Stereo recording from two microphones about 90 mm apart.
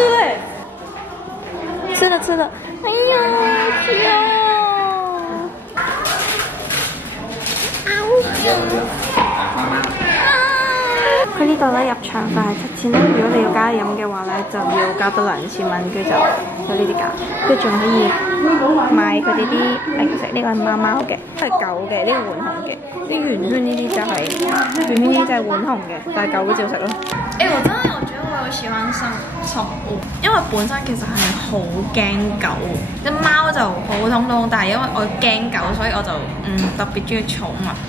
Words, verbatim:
对，吃了吃了，哎呀，吃哦！佢呢度咧入場費係七千啦，如果你要加飲嘅話咧，就要加多兩千蚊，跟住就有呢啲價，跟住仲可以買佢哋啲零食，呢個係貓貓嘅，呢個係狗嘅，呢個浣熊嘅，啲圓圈呢啲就係圓圈呢啲就係浣熊嘅，但係狗都照食咯。誒，我真係我覺得我有喜歡上寵物，因為本身其實係好驚狗，啲貓就普普通通，但係因為我驚狗，所以我就嗯特別中意寵物。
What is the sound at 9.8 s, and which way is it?
Baby cry, 20° left (ahead or behind).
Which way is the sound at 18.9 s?
20° left (ahead or behind).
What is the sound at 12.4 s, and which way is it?
A woman's voice, 20° right (ahead or behind).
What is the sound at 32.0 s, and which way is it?
A woman's voice, 15° left (ahead or behind).